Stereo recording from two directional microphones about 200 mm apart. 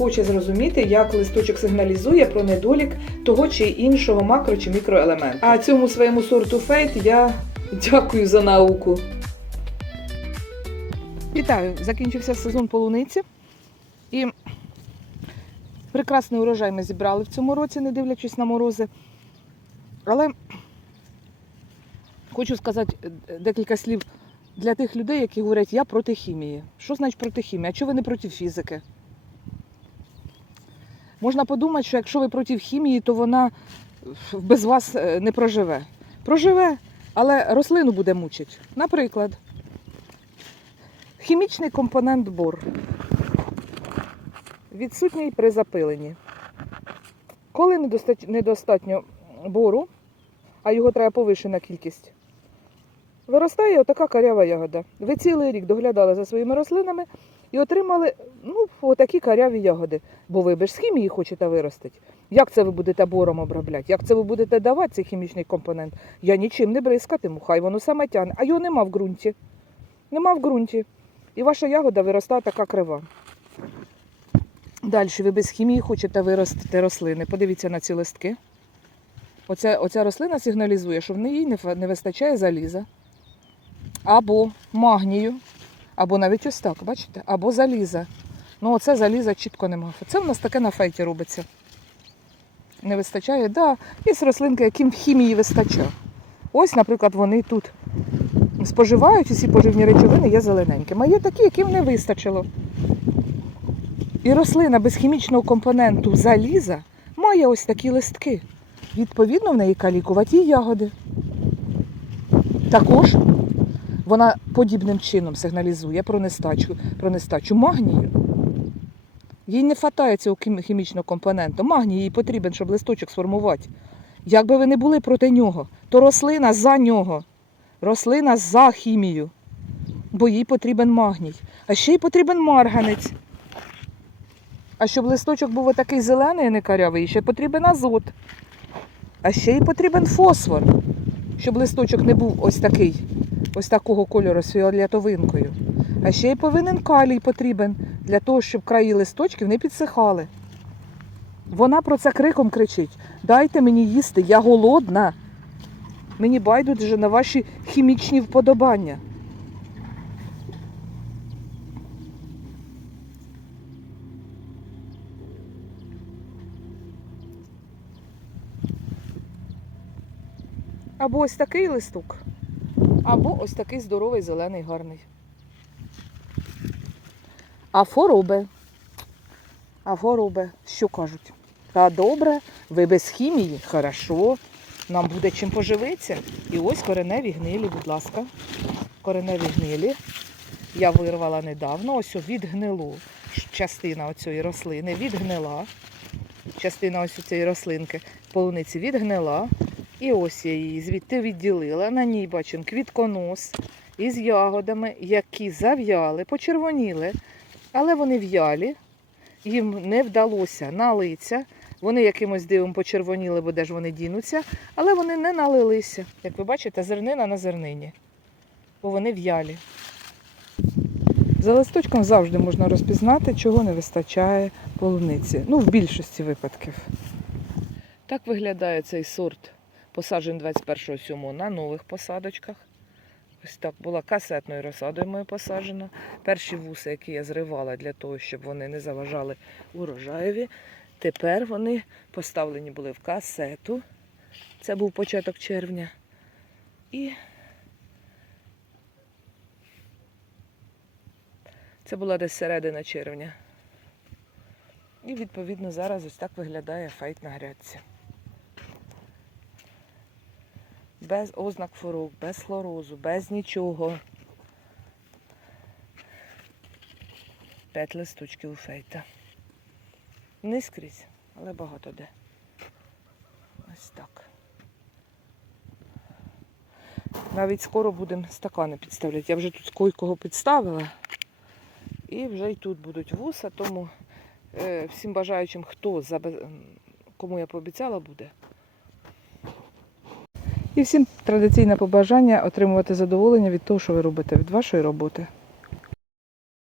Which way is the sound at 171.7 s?
40° left (ahead or behind).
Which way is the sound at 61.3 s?
35° left (ahead or behind).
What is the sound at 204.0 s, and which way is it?
Speech, 60° left (ahead or behind).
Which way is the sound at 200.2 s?
60° left (ahead or behind).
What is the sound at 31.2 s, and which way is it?
Speech, 10° left (ahead or behind).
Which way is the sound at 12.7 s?
15° left (ahead or behind).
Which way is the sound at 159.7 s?
55° left (ahead or behind).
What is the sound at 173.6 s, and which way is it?
Speech, 65° left (ahead or behind).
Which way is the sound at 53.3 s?
40° left (ahead or behind).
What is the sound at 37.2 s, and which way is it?
Speech, 25° left (ahead or behind).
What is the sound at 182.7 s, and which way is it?
Speech, 15° left (ahead or behind).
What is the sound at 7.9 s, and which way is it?
Speech, 10° left (ahead or behind).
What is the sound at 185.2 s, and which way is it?
Speech, 60° left (ahead or behind).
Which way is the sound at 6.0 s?
55° left (ahead or behind).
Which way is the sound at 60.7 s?
15° right (ahead or behind).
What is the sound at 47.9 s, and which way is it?
Speech, 40° left (ahead or behind).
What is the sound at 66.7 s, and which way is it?
Speech, 35° left (ahead or behind).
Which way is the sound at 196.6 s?
55° left (ahead or behind).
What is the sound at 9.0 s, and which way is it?
Music, centre (ahead or behind).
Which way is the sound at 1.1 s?
Centre (ahead or behind).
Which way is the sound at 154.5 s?
10° left (ahead or behind).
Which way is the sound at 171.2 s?
55° left (ahead or behind).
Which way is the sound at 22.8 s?
10° left (ahead or behind).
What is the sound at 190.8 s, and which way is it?
Speech, 50° left (ahead or behind).